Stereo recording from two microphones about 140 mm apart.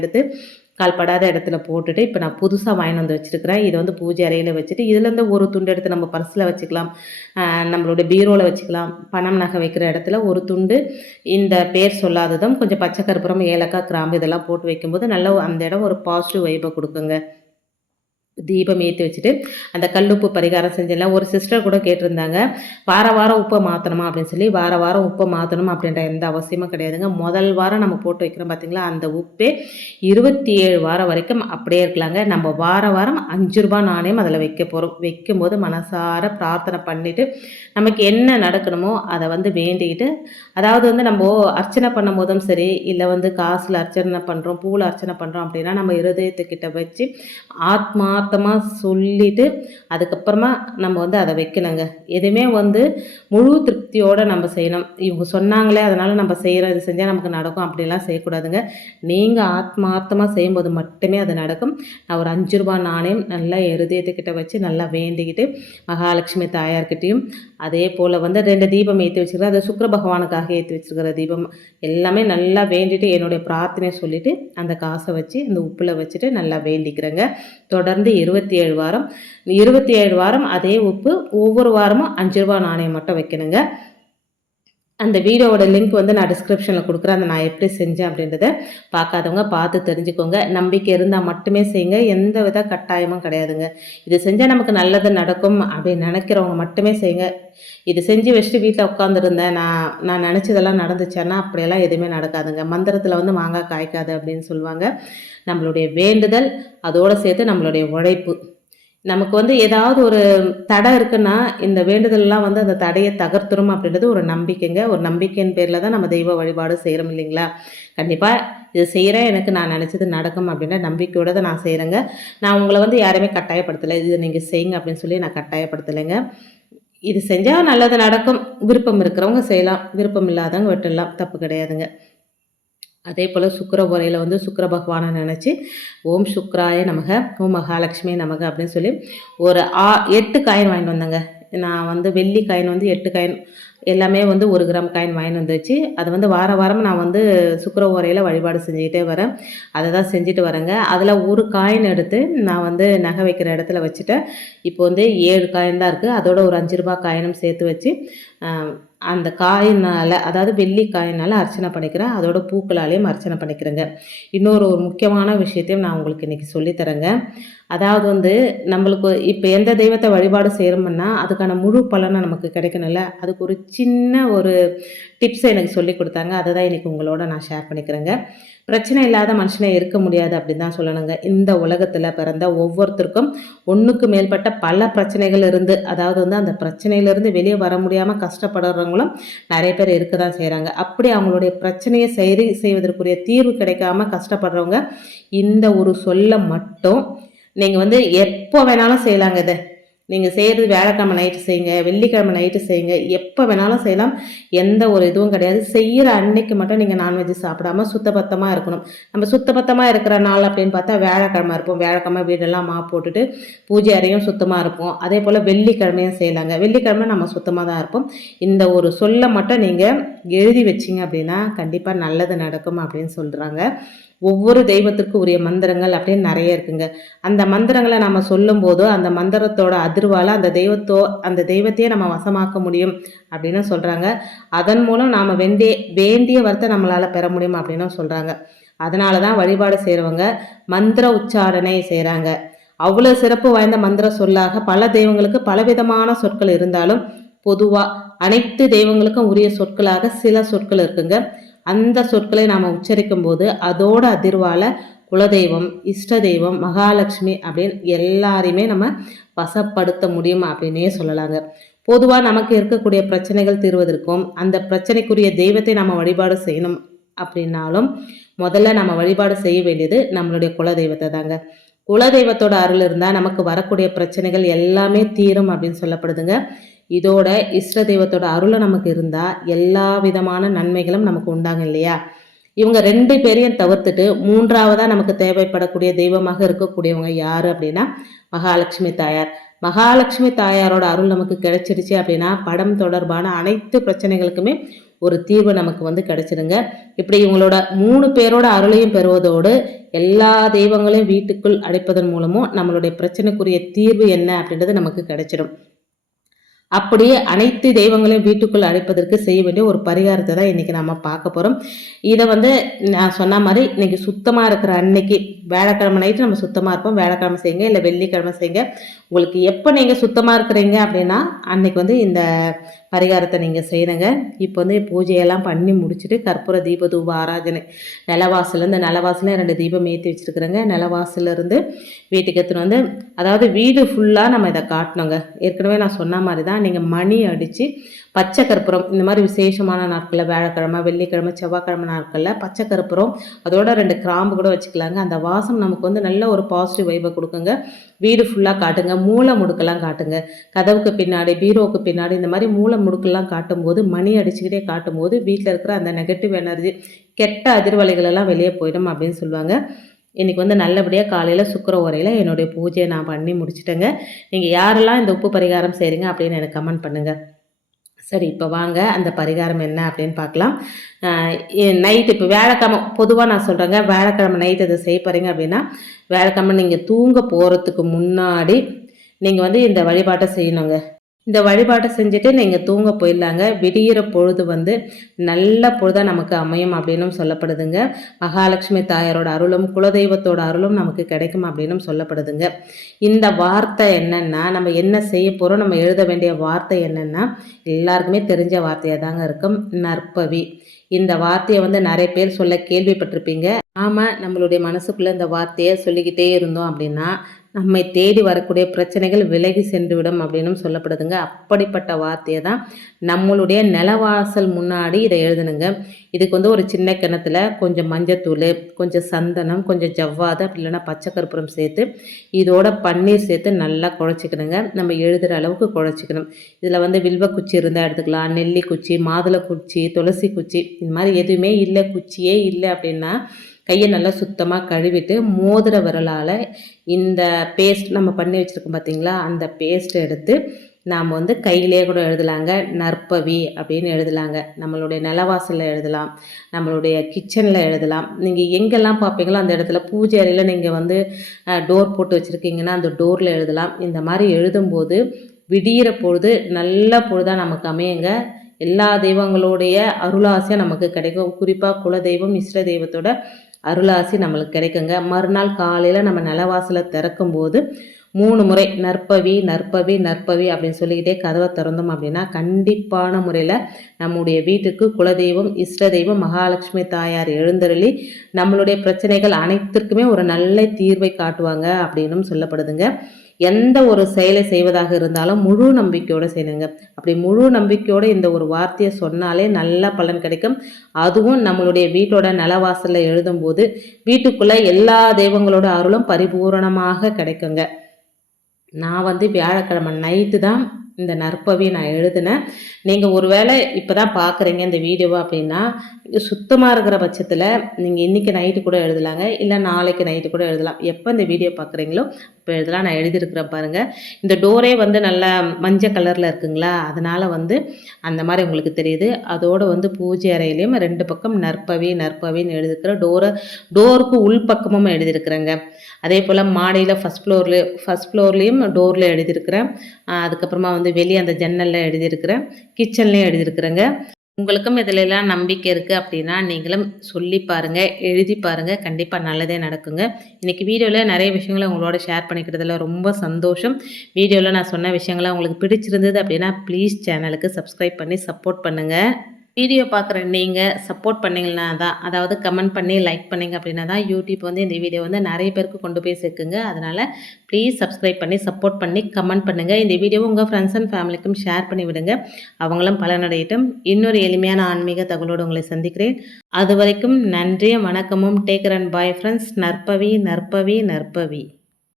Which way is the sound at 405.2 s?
15° left (ahead or behind).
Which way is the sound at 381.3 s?
20° left (ahead or behind).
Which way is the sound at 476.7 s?
20° left (ahead or behind).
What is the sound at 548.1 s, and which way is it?
A woman's voice, centre (ahead or behind).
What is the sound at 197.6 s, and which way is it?
A woman's voice, 20° left (ahead or behind).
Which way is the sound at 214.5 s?
25° left (ahead or behind).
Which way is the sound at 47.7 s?
20° left (ahead or behind).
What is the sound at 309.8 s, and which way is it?
Speech, 25° left (ahead or behind).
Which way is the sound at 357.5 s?
20° left (ahead or behind).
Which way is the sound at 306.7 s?
25° left (ahead or behind).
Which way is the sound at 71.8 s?
20° left (ahead or behind).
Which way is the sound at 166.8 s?
20° left (ahead or behind).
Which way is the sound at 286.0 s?
25° left (ahead or behind).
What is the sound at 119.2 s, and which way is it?
A woman's voice, 20° left (ahead or behind).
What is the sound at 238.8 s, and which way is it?
Speech, 25° left (ahead or behind).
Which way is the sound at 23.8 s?
15° left (ahead or behind).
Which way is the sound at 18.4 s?
15° left (ahead or behind).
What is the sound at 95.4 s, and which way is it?
Speech, 20° left (ahead or behind).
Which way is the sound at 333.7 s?
15° left (ahead or behind).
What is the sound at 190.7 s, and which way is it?
A woman's voice, 25° left (ahead or behind).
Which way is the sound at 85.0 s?
20° left (ahead or behind).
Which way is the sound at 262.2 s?
25° left (ahead or behind).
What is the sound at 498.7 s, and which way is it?
A woman's voice, 25° left (ahead or behind).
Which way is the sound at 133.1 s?
15° left (ahead or behind).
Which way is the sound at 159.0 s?
20° left (ahead or behind).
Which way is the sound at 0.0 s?
15° left (ahead or behind).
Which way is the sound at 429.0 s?
20° left (ahead or behind).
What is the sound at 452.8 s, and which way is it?
Speech, 20° left (ahead or behind).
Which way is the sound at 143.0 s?
15° left (ahead or behind).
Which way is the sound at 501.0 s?
20° left (ahead or behind).